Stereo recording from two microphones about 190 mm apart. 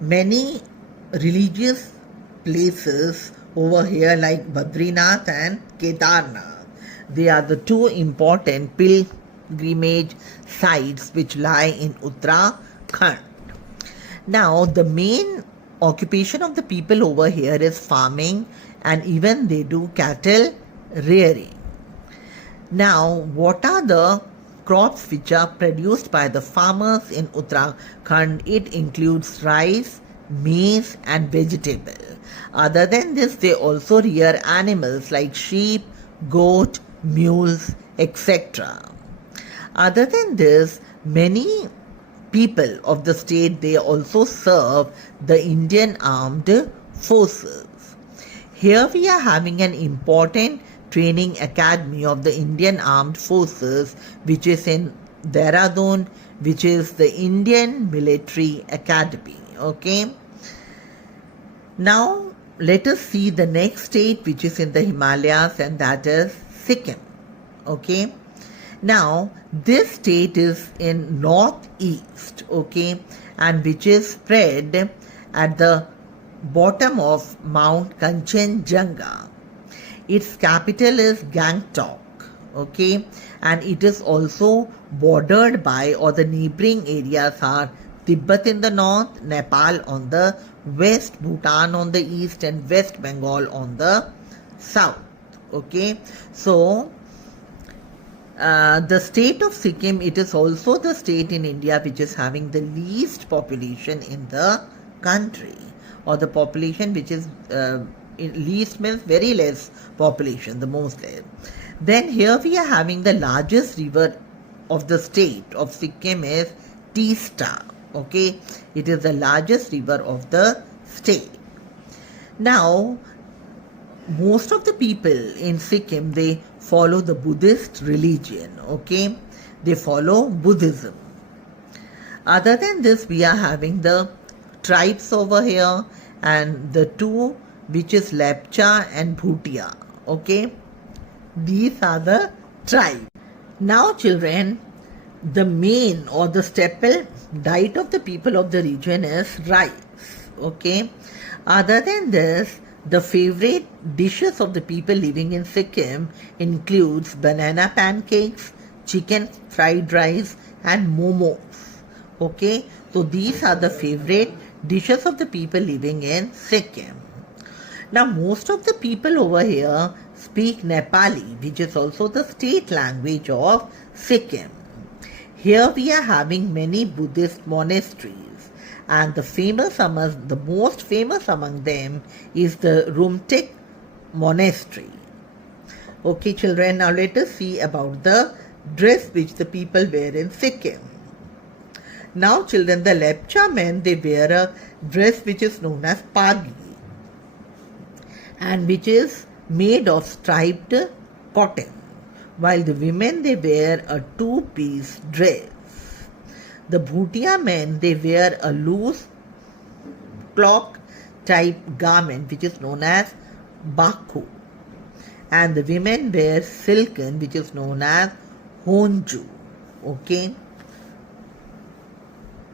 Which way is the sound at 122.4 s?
65° right (ahead or behind).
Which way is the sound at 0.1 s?
60° right (ahead or behind).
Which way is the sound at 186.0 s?
50° right (ahead or behind).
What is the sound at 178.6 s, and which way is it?
Speech, 50° right (ahead or behind).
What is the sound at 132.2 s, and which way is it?
A woman's voice, 65° right (ahead or behind).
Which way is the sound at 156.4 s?
55° right (ahead or behind).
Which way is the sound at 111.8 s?
60° right (ahead or behind).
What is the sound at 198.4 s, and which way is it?
Speech, 55° right (ahead or behind).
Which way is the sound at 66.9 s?
65° right (ahead or behind).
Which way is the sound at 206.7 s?
50° right (ahead or behind).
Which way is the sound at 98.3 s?
65° right (ahead or behind).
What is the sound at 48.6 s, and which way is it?
Speech, 65° right (ahead or behind).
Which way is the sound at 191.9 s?
50° right (ahead or behind).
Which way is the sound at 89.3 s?
60° right (ahead or behind).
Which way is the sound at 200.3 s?
55° right (ahead or behind).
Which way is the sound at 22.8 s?
65° right (ahead or behind).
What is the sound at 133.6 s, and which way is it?
A woman's voice, 65° right (ahead or behind).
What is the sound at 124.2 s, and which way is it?
A woman's voice, 65° right (ahead or behind).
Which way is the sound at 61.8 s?
60° right (ahead or behind).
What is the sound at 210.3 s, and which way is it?
Speech, 50° right (ahead or behind).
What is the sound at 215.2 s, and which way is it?
Speech, 50° right (ahead or behind).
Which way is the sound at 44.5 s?
60° right (ahead or behind).